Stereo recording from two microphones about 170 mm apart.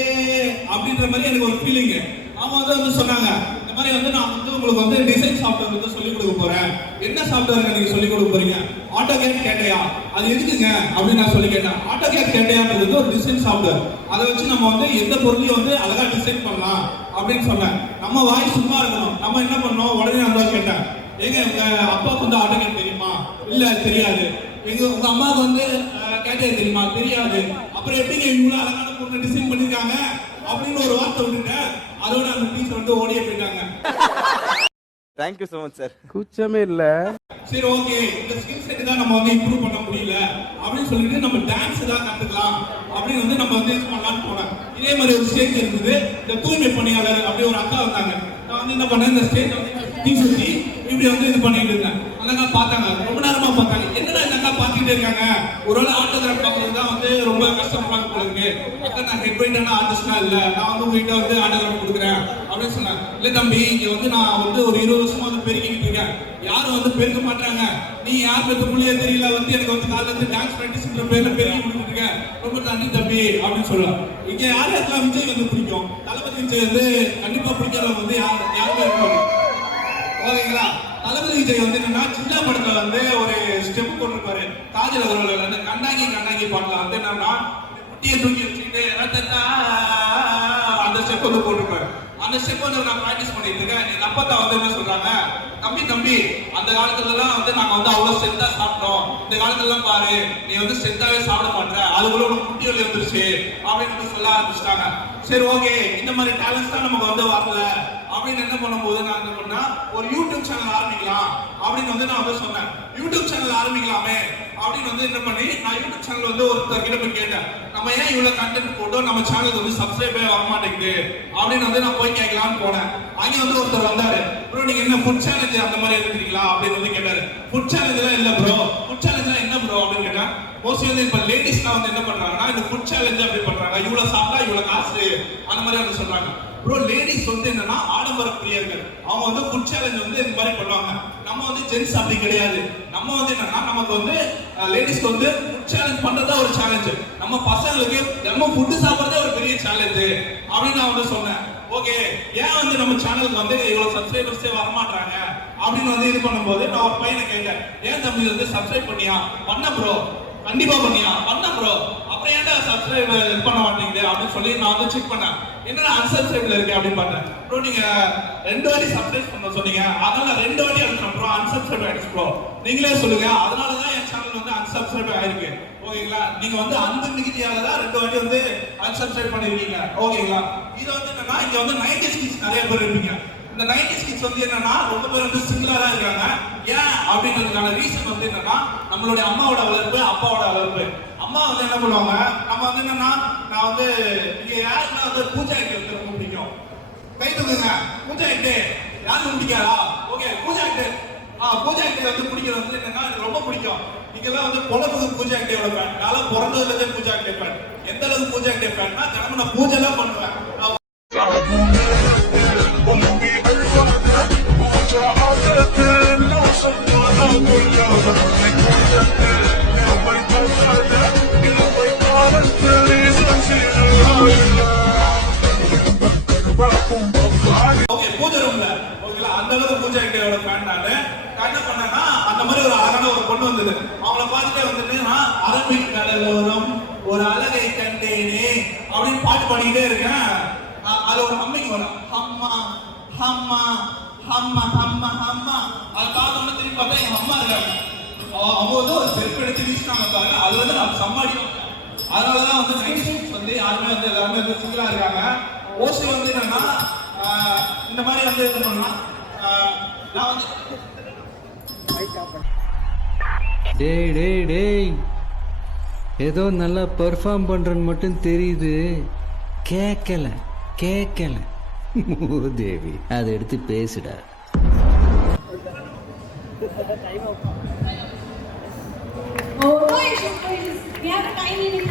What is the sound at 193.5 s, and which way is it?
A man's voice, 15° right (ahead or behind).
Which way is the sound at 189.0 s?
15° right (ahead or behind).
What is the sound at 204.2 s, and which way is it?
A man's voice, 15° right (ahead or behind).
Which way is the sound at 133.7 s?
10° right (ahead or behind).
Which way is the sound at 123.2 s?
20° right (ahead or behind).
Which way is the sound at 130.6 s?
10° right (ahead or behind).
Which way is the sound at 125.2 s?
10° right (ahead or behind).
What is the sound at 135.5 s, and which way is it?
Speech, 10° right (ahead or behind).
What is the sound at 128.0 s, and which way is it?
Speech, 10° right (ahead or behind).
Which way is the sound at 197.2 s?
15° right (ahead or behind).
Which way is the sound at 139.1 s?
10° right (ahead or behind).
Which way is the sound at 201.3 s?
15° right (ahead or behind).